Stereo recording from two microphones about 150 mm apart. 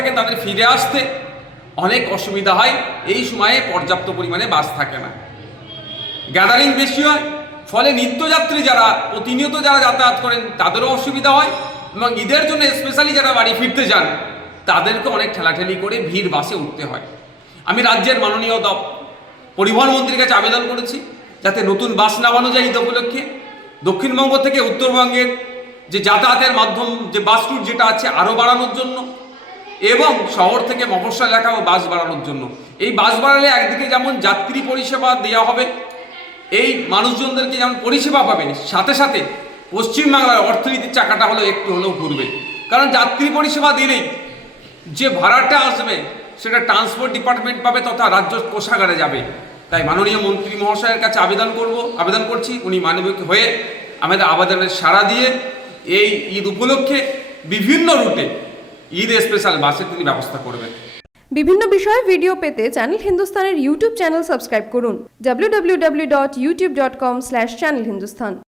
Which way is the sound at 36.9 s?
Centre (ahead or behind).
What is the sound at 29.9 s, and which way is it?
A man's voice, centre (ahead or behind).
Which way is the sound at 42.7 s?
Centre (ahead or behind).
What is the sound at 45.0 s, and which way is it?
A man's voice, centre (ahead or behind).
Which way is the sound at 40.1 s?
5° left (ahead or behind).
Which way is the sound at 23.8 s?
Centre (ahead or behind).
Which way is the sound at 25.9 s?
35° left (ahead or behind).